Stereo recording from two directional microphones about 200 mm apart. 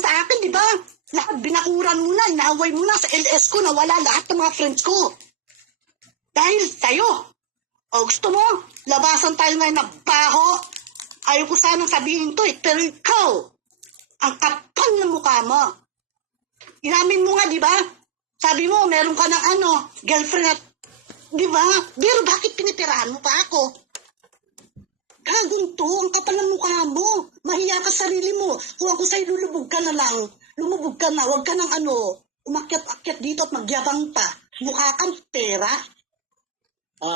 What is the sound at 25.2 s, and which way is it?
Speech, 30° right (ahead or behind).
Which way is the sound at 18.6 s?
35° right (ahead or behind).